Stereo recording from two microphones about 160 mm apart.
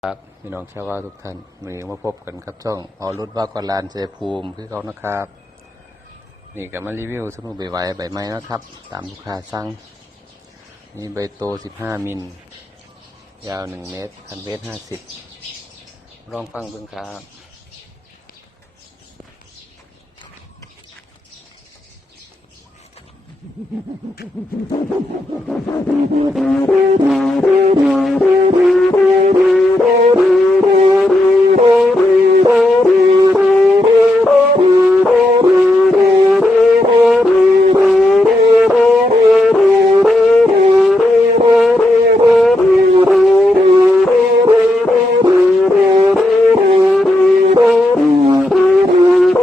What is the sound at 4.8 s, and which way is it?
Speech, 10° right (ahead or behind).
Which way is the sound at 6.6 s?
15° right (ahead or behind).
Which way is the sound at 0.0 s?
10° right (ahead or behind).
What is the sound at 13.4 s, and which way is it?
Speech, 20° right (ahead or behind).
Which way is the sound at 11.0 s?
20° right (ahead or behind).